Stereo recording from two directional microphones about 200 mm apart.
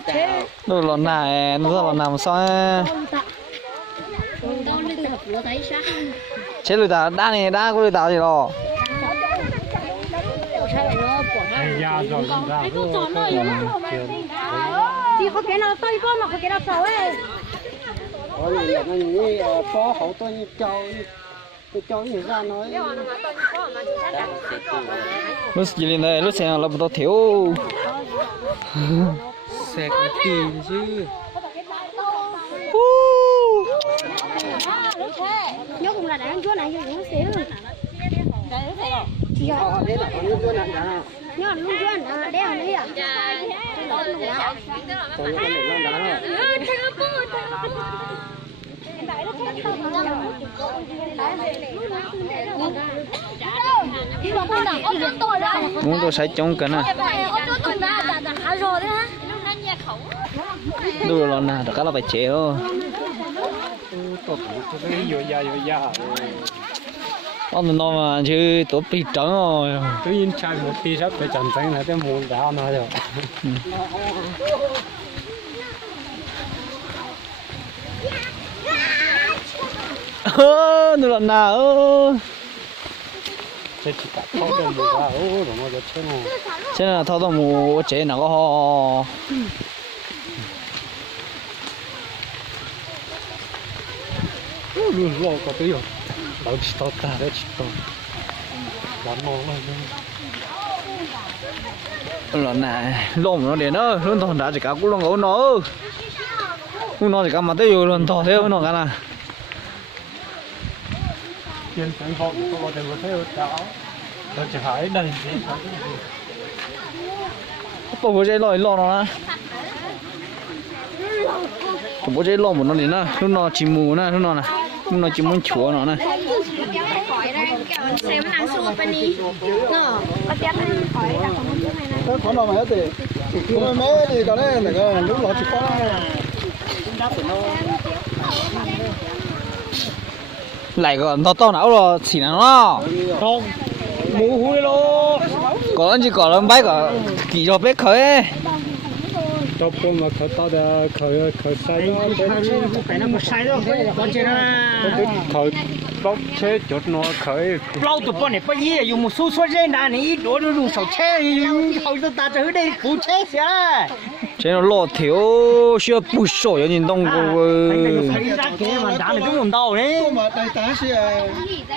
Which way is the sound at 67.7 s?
30° right (ahead or behind).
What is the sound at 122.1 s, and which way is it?
Speech, 15° right (ahead or behind).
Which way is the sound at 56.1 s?
Centre (ahead or behind).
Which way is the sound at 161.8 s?
40° left (ahead or behind).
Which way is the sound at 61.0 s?
10° right (ahead or behind).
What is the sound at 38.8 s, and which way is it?
Speech, 50° left (ahead or behind).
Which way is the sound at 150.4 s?
45° left (ahead or behind).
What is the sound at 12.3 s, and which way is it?
Speech, 30° left (ahead or behind).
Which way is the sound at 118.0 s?
25° right (ahead or behind).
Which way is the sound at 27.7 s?
45° left (ahead or behind).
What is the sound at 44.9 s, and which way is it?
Speech, 50° left (ahead or behind).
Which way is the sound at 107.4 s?
25° right (ahead or behind).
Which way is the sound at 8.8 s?
40° left (ahead or behind).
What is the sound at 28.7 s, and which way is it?
Speech, 25° right (ahead or behind).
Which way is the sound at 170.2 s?
45° right (ahead or behind).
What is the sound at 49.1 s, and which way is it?
Speech, 40° left (ahead or behind).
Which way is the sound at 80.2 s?
10° right (ahead or behind).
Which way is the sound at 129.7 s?
35° left (ahead or behind).